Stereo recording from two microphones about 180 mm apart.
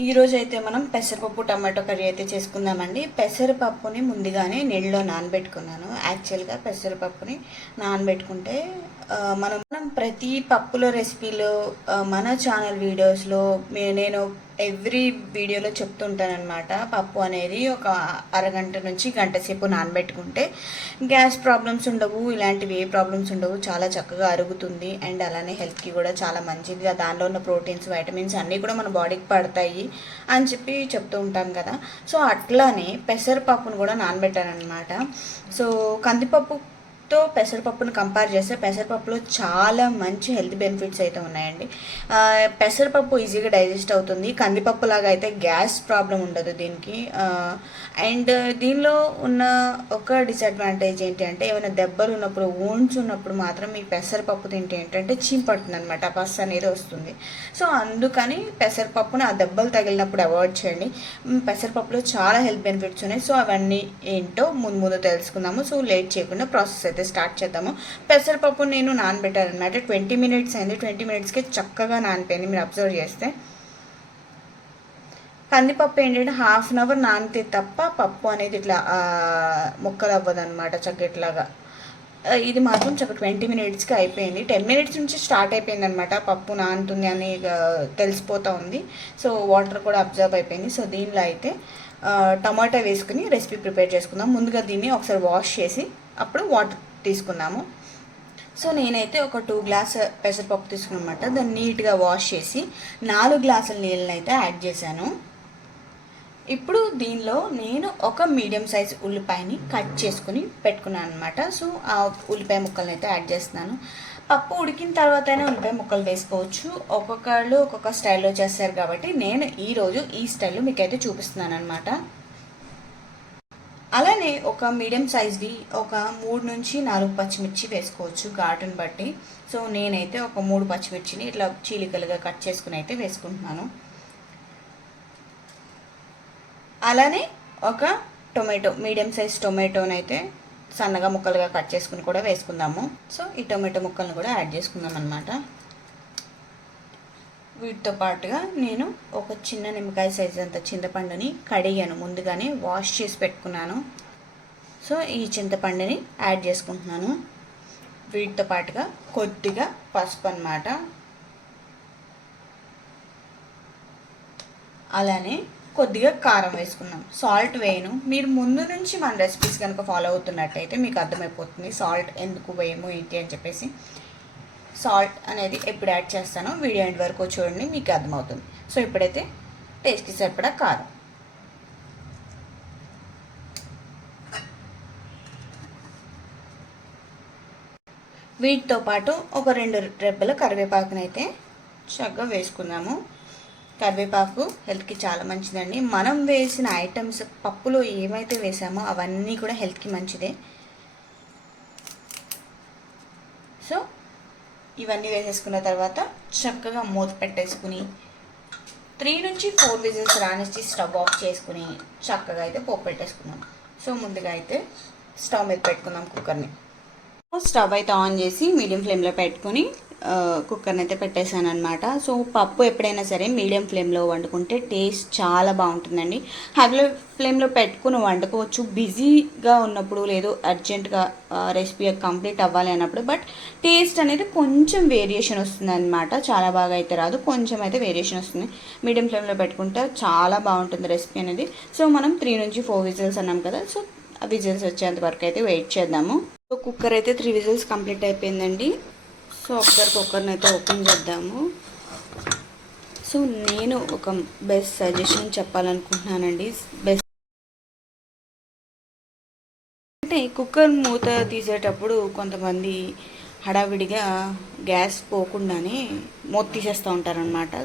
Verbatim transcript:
ఈరోజు అయితే మనం పెసరపప్పు టమాటో కర్రీ అయితే చేసుకుందామండి. పెసరపప్పుని ముందుగానే నీళ్ళలో నానబెట్టుకున్నాను. యాక్చువల్గా పెసరపప్పుని నానబెట్టుకుంటే మనం మనం ప్రతి పప్పుల రెసిపీలో మన ఛానల్ వీడియోస్లో నేను ఎవ్రీ వీడియోలో చెప్తుంటాను అనమాట. పప్పు అనేది ఒక అరగంట నుంచి గంట సేపు నానబెట్టుకుంటే గ్యాస్ ప్రాబ్లమ్స్ ఉండవు, ఇలాంటివి ఏ ప్రాబ్లమ్స్ ఉండవు, చాలా చక్కగా అరుగుతుంది. అండ్ అలానే హెల్త్కి కూడా చాలా మంచిది. దానిలో ఉన్న ప్రోటీన్స్, వైటమిన్స్ అన్నీ కూడా మన బాడీకి పడతాయి అని చెప్పి చెప్తూ ఉంటాం కదా. సో అట్లానే పెసరపప్పును కూడా నానబెట్టాను అనమాట. సో కందిపప్పు తో పెసరపప్పును కంపేర్ చేస్తే పెసరపప్పులో చాలా మంచి హెల్త్ బెనిఫిట్స్ అయితే ఉన్నాయండి. పెసరపప్పు ఈజీగా డైజెస్ట్ అవుతుంది. కందిపప్పు లాగా అయితే గ్యాస్ ప్రాబ్లం ఉండదు దీనికి. అండ్ దీనిలో ఉన్న ఒక డిసడ్వాంటేజ్ ఏంటి అంటే ఏమైనా దెబ్బలు ఉన్నప్పుడు, ఓన్స్ ఉన్నప్పుడు మాత్రం ఈ పెసరపప్పు తింటే ఏంటంటే చీంపడుతుంది అనమాట, పస్ అనేది వస్తుంది. సో అందుకని పెసరపప్పును ఆ దెబ్బలు తగిలినప్పుడు అవాయిడ్ చేయండి. పెసరపప్పులో చాలా హెల్త్ బెనిఫిట్స్ ఉన్నాయి. సో అవన్నీ ఏంటో ముందు ముందు తెలుసుకుందాము. సో లేట్ చేయకుండా ప్రాసెస్ అయితే స్టార్ట్ చేద్దాము. పెసరపప్పు నేను నానబెట్టాను అనమాట. ట్వంటీ మినిట్స్ అయింది. ట్వంటీ మినిట్స్కి చక్కగా నానిపోయింది మీరు అబ్జర్వ్ చేస్తే. కందిపప్పు ఏంటంటే హాఫ్ అన్ అవర్ నానితే తప్ప పప్పు అనేది ఇట్లా ముక్కలు అవ్వదు అనమాట చక్కట్లాగా. ఇది మాత్రం చక్క ట్వంటీ మినిట్స్కి అయిపోయింది. టెన్ మినిట్స్ నుంచి స్టార్ట్ అయిపోయింది అనమాట. పప్పు నానుతుంది అని తెలిసిపోతూ ఉంది. సో వాటర్ కూడా అబ్జర్వ్ అయిపోయింది. సో దీనిలో అయితే టమాటా వేసుకుని రెసిపీ ప్రిపేర్ చేసుకుందాం. ముందుగా దీన్ని ఒకసారి వాష్ చేసి అప్పుడు వాటర్ తీసుకున్నాము. సో నేనైతే ఒక టూ గ్లాస్ పెసరపప్పు తీసుకున్నమాట. దాన్ని నీట్గా వాష్ చేసి నాలుగు గ్లాసుల నీళ్ళని అయితే యాడ్ చేశాను. ఇప్పుడు దీనిలో నేను ఒక మీడియం సైజ్ ఉల్లిపాయని కట్ చేసుకుని పెట్టుకున్నాను అనమాట. సో ఆ ఉల్లిపాయ ముక్కల్ని అయితే యాడ్ చేస్తున్నాను. పప్పు ఉడికిన తర్వాత అయినా ఉల్లిపాయ ముక్కలు వేసుకోవచ్చు. ఒక్కొక్కళ్ళు ఒక్కొక్క స్టైల్లో చేస్తారు కాబట్టి నేను ఈరోజు ఈ స్టైల్లో మీకైతే చూపిస్తున్నాను అనమాట. అలానే ఒక మీడియం సైజ్ది ఒక మూడు నుంచి నాలుగు పచ్చిమిర్చి వేసుకోవచ్చు ఘాటుని బట్టి. సో నేనైతే ఒక మూడు పచ్చిమిర్చిని ఇట్లా చీలికలుగా కట్ చేసుకుని అయితే వేసుకుంటున్నాను. అలానే ఒక టొమాటో, మీడియం సైజ్ టొమాటోని అయితే సన్నగా ముక్కలుగా కట్ చేసుకుని కూడా వేసుకుందాము. సో ఈ టొమాటో ముక్కలను కూడా యాడ్ చేసుకుందాం అన్నమాట. వీటితో పాటుగా నేను ఒక చిన్న నిమ్మకాయ సైజు అంత చింతపండుని కడిగాను, ముందుగానే వాష్ చేసి పెట్టుకున్నాను. సో ఈ చింతపండుని యాడ్ చేసుకుంటున్నాను. వీటితో పాటుగా కొద్దిగా పసుపు అన్నమాట. అలానే కొద్దిగా కారం వేసుకున్నాం. సాల్ట్ వేయను. మీరు ముందు నుంచి మన రెసిపీస్ కనుక ఫాలో అవుతున్నట్టయితే మీకు అర్థమైపోతుంది సాల్ట్ ఎందుకు వేయము ఏంటి అని చెప్పేసి. సాల్ట్ అనేది ఎప్పుడు యాడ్ చేస్తానో వీడియో ఎండ్ వరకు చూడండి, మీకు అర్థమవుతుంది. సో ఇప్పుడైతే టేస్ట్కి సరిపడా కారం, వీటితో పాటు ఒక రెండు రెబ్బల కరివేపాకునైతే చక్కగా వేసుకుందాము. కరివేపాకు హెల్త్కి చాలా మంచిదండి. మనం వేసిన ఐటమ్స్ పప్పులో ఏమైతే వేసామో అవన్నీ కూడా హెల్త్కి మంచిదే. సో ఇవన్నీ వేసేసుకున్న తర్వాత చక్కగా మూత పెట్టేసుకుని త్రీ నుంచి ఫోర్ విజిల్స్ రానిచ్చి స్టవ్ ఆఫ్ చేసుకుని చక్కగా అయితే పోపు పెట్టేసుకుందాం. సో ముందుగా అయితే స్టవ్ మీద పెట్టుకుందాం కుక్కర్ని. స్టవ్ అయితే ఆన్ చేసి మీడియం ఫ్లేమ్లో పెట్టుకుని కుక్కర్ని అయితే పెట్టేశాను అనమాట. సో పప్పు ఎప్పుడైనా సరే మీడియం ఫ్లేమ్లో వండుకుంటే టేస్ట్ చాలా బాగుంటుందండి. హై ఫ్లేమ్లో పెట్టుకుని వండుకోవచ్చు బిజీగా ఉన్నప్పుడు, లేదు అర్జెంటుగా రెసిపీ కంప్లీట్ అవ్వాలి అన్నప్పుడు. బట్ టేస్ట్ అనేది కొంచెం వేరియేషన్ వస్తుంది అనమాట. చాలా బాగా అయితే రాదు, కొంచెం అయితే వేరియేషన్ వస్తుంది. మీడియం ఫ్లేమ్లో పెట్టుకుంటే చాలా బాగుంటుంది రెసిపీ అనేది. సో మనం త్రీ నుంచి ఫోర్ విజిల్స్ అన్నాం కదా. సో ఆ విజిల్స్ వచ్చేంత వరకు అయితే వెయిట్ చేద్దాము. సో కుక్కర్ అయితే త్రీ విజిల్స్ కంప్లీట్ అయిపోయిందండి. సో ఒకసారి కుక్కర్ని అయితే ఓపెన్ చేద్దాము. సో నేను ఒక బెస్ట్ సజెషన్ చెప్పాలనుకుంటున్నానండి. బెస్ట్ అంటే కుక్కర్ మూత తీసేటప్పుడు కొంతమంది హడావిడిగా గ్యాస్ పోకుండానే మూత తీసేస్తూ ఉంటారనమాట.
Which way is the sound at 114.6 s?
15° left (ahead or behind).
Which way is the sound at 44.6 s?
10° right (ahead or behind).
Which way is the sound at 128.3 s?
15° left (ahead or behind).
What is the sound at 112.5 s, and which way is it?
A woman's voice, 20° right (ahead or behind).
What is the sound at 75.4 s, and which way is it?
A woman's voice, 10° right (ahead or behind).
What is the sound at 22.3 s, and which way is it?
A woman's voice, centre (ahead or behind).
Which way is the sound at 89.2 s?
10° right (ahead or behind).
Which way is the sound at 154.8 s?
5° right (ahead or behind).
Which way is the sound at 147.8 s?
Centre (ahead or behind).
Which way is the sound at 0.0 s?
5° right (ahead or behind).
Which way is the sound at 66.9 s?
5° right (ahead or behind).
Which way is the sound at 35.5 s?
10° right (ahead or behind).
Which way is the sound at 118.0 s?
10° right (ahead or behind).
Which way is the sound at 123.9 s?
5° left (ahead or behind).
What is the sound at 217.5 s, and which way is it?
A woman's voice, centre (ahead or behind).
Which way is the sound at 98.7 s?
15° right (ahead or behind).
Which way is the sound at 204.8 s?
15° right (ahead or behind).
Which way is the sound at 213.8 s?
10° right (ahead or behind).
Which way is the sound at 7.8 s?
5° right (ahead or behind).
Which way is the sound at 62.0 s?
10° right (ahead or behind).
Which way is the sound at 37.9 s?
5° right (ahead or behind).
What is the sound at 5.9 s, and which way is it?
Speech, 5° right (ahead or behind).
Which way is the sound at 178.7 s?
15° right (ahead or behind).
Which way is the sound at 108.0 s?
Centre (ahead or behind).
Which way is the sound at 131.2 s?
10° right (ahead or behind).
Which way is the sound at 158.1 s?
5° right (ahead or behind).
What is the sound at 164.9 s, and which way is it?
A woman's voice, 5° left (ahead or behind).